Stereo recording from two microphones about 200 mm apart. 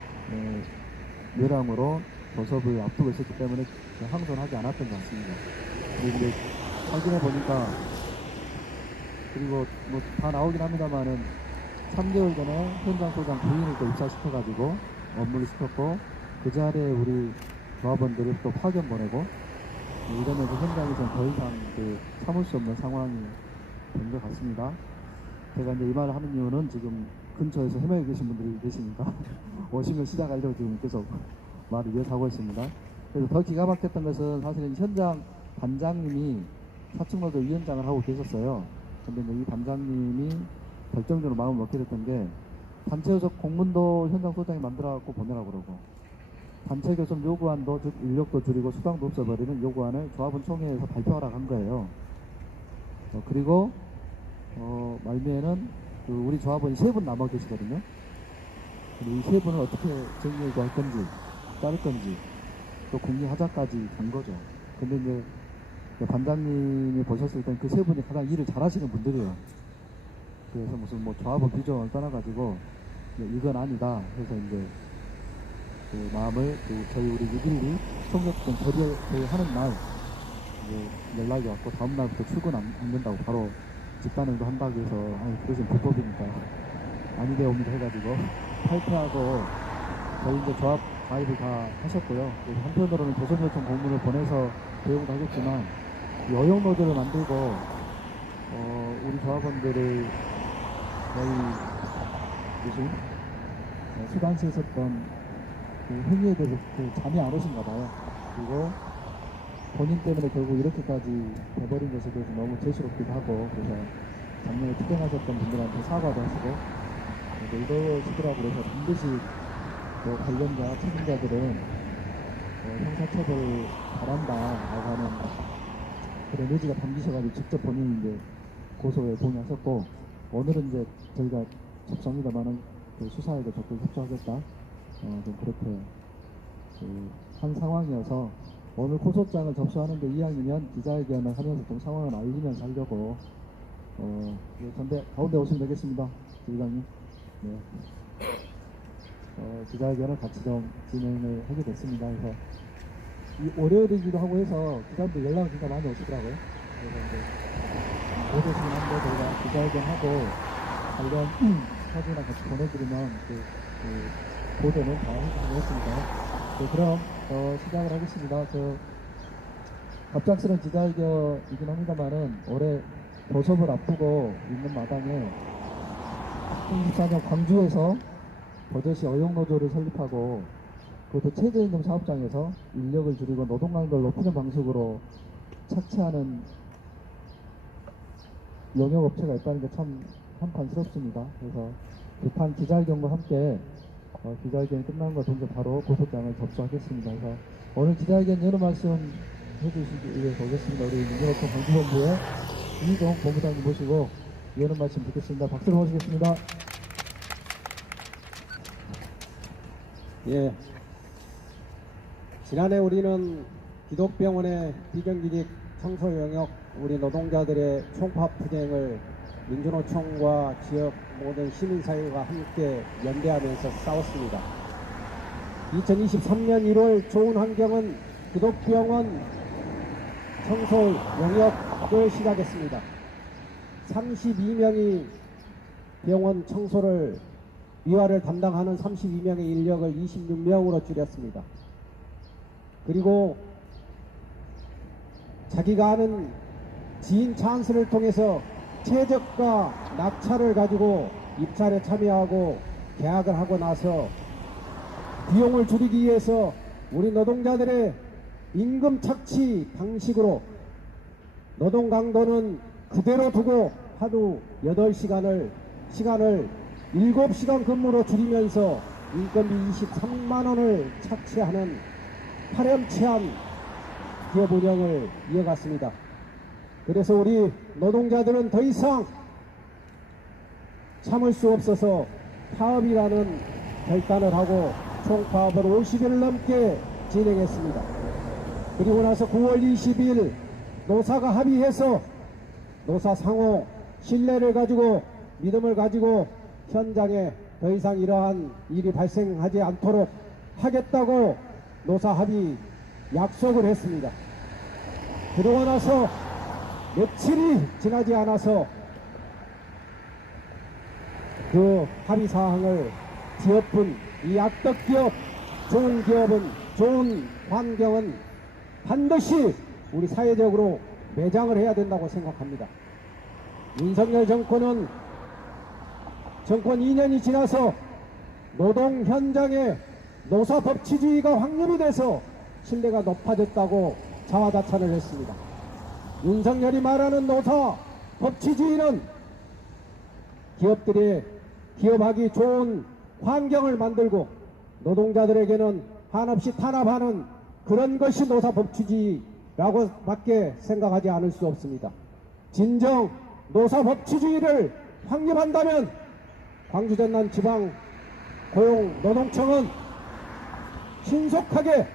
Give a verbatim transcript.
네, 뇌람으로 교섭을 앞두고 있었기 때문에 항소하지 않았던 것 같습니다. 그런데 확인해 보니까 그리고 뭐 다 나오긴 합니다만은 삼 개월 전에 현장 소장 부인을 또 입사시켜가지고 업무를 시켰고 그 자리에 우리 조합원들을 또 파견 보내고 이러면서 현장에서는 더 이상 그 참을 수 없는 상황이 된 것 같습니다. 제가 이제 이 말을 하는 이유는 지금 근처에서 헤매고 계신 분들이 계시니까 오신 걸 시작하려고 지금 계속 말을 이어서 하고 있습니다. 그래서 더 기가 막혔던 것은 사실은 현장 반장님이 사측노조 위원장을 하고 계셨어요. 근데 이 반장님이 결정적으로 마음을 먹게 됐던 게 단체 교섭 공문도 현장 소장이 만들어갖고 보내라고 그러고 단체 교섭 요구안도 즉 인력도 줄이고 수당도 없애버리는 요구안을 조합원 총회에서 발표하라고 한 거예요. 어, 그리고 어, 말미에는 그 우리 조합원이 세 분 남아 계시거든요. 이 세 분을 어떻게 정리해 구할 건지 자를 건지 또 공리하자까지 간 거죠. 근데 이제 반장님이 보셨을 땐 그 세 분이 가장 일을 잘하시는 분들이에요. 그래서 무슨 뭐 조합원 비전을 떠나가지고 이건 아니다 해서 이제 그 마음을 그 저희 우리 육일이 총격전 결의하는 날 이제 연락이 왔고 다음 날부터 출근 안, 안 된다고 바로 집단행동 한다고 해서 아니 그것은 불법이니까 아니게 옵니다 해가지고 탈퇴하고 저희 이제 조합 가입을 다 하셨고요. 그래서 한편으로는 조선 요청 공문을 보내서 대응도 하겠지만 여용 노조를 만들고 어, 우리 조합원들을 거의 무슨 어, 수단시에 있었던 그 행위에 대해서 그 잠이 안 오신가 봐요. 그리고 본인 때문에 결국 이렇게까지 돼버린 것에 대해서 너무 죄스럽기도 하고 그래서 작년에 투쟁하셨던 분들한테 사과도 하시고 이러시더라고 그래서 반드시 뭐 관련자 책임자들은 어, 형사처벌을 바란다 라고 하는 그런 의지가 담기셔가지고 직접 본인이 이제 고소에 동의하셨고 오늘은 이제 저희가 접수합니다만은 그 수사에도 적극 협조하겠다 어, 좀 그렇게 그 한 상황이어서 오늘 고소장을 접수하는데 이왕이면 기자회견을 하면서 좀 상황을 알리면서 하려고 어, 전대 가운데 오시면 되겠습니다. 의장님. 네. 어, 기자회견을 같이 좀 진행을 하게 됐습니다. 그래서 이 월요일이기도 하고 해서 기자분들 연락이 진짜 많이 오시더라고요. 그래서 이제 오셨으면 한데 저희가 기자회견하고 관련 사진이랑 같이 보내드리면 그, 그 보도는 다 해주기로 했습니다. 네, 그럼 어, 시작을 하겠습니다. 저 갑작스러운 기자회견이긴 합니다만은 올해 교섭을 앞두고 있는 마당에 이천이십사 년 광주에서 버젓이 어용노조를 설립하고 그것도 최저임금 사업장에서 인력을 줄이고 노동강도를 높이는 방식으로 착취하는 용역업체가 있다는 게 참 한판스럽습니다. 그래서 비판 기자회견과 함께 어, 기자회견이 끝난 것 동시에 바로 고소장을 접수하겠습니다. 그래서 오늘 기자회견 여러 말씀 해주시기 위해서 오겠습니다. 우리 민정업체 방지본부의 이희종 본부장님 모시고 여러 말씀 듣겠습니다. 박수로 모시겠습니다. 예. 지난해 우리는 기독병원의 비정규직 청소 영역 우리 노동자들의 총파업 투쟁을 민주노총과 지역 모든 시민사회가 함께 연대하면서 싸웠습니다. 이천이십삼년 일월 좋은 환경은 기독병원 청소 영역을 시작했습니다. 삼십이명이 병원 청소를 미화를 담당하는 삼십이명의 인력을 이십육명으로 줄였습니다. 그리고 자기가 아는 지인 찬스를 통해서 최저가 낙찰을 가지고 입찰에 참여하고 계약을 하고 나서 비용을 줄이기 위해서 우리 노동자들의 임금 착취 방식으로 노동 강도는 그대로 두고 하루 여덟 시간을 시간을 일곱 시간 근무로 줄이면서 인건비 이십삼만 원을 착취하는 파렴치한 기업 운영을 이어갔습니다. 그래서 우리 노동자들은 더 이상 참을 수 없어서 파업이라는 결단을 하고 총파업을 오십일 넘게 진행했습니다. 그리고 나서 구월 이십일 노사가 합의해서 노사 상호 신뢰를 가지고 믿음을 가지고 현장에 더 이상 이러한 일이 발생하지 않도록 하겠다고 노사 합의 약속을 했습니다. 그러고 나서 며칠이 지나지 않아서 그 합의 사항을 기업은 이 악덕 기업, 좋은 기업은 좋은 환경은 반드시 우리 사회적으로 매장을 해야 된다고 생각합니다. 윤석열 정권은 정권 이 년이 지나서 노동 현장에 노사 법치주의가 확립이 돼서 신뢰가 높아졌다고 자화자찬을 했습니다. 윤석열이 말하는 노사 법치주의는 기업들이 기업하기 좋은 환경을 만들고 노동자들에게는 한없이 탄압하는 그런 것이 노사 법치주의라고 밖에 생각하지 않을 수 없습니다. 진정 노사 법치주의를 확립한다면 광주 전남 지방 고용 노동청은 신속하게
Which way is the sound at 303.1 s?
30° right (ahead or behind).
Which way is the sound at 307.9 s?
25° right (ahead or behind).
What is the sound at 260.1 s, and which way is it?
Speech, 30° right (ahead or behind).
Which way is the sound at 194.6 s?
40° right (ahead or behind).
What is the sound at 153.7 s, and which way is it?
Speech, 30° right (ahead or behind).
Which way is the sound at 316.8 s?
25° right (ahead or behind).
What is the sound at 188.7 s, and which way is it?
Speech, 25° right (ahead or behind).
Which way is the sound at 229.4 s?
55° left (ahead or behind).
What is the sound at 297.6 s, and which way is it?
A man's voice, 30° right (ahead or behind).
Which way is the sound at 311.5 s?
50° right (ahead or behind).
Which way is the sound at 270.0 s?
30° right (ahead or behind).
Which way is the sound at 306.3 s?
20° left (ahead or behind).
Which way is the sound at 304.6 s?
50° right (ahead or behind).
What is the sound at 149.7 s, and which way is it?
Speech, 35° right (ahead or behind).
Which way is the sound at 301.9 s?
20° right (ahead or behind).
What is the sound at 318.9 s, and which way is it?
A man's voice, 30° right (ahead or behind).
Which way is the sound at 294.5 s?
30° right (ahead or behind).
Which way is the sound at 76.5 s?
50° right (ahead or behind).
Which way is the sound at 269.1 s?
10° left (ahead or behind).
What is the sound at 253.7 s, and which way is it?
Speech, 45° right (ahead or behind).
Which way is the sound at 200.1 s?
55° right (ahead or behind).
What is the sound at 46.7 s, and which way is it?
Speech, 25° right (ahead or behind).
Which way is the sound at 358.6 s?
50° right (ahead or behind).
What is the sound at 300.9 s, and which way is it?
Speech, 30° right (ahead or behind).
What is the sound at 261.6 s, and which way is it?
A man's voice, 20° right (ahead or behind).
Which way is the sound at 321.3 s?
15° right (ahead or behind).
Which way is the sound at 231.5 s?
20° right (ahead or behind).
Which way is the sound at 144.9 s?
35° right (ahead or behind).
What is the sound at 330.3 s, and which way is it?
A man's voice, 30° right (ahead or behind).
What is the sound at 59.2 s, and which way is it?
Speech, 30° right (ahead or behind).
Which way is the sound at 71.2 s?
25° right (ahead or behind).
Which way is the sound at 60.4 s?
5° right (ahead or behind).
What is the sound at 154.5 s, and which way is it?
Speech, 45° right (ahead or behind).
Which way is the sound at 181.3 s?
30° right (ahead or behind).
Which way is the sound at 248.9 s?
15° right (ahead or behind).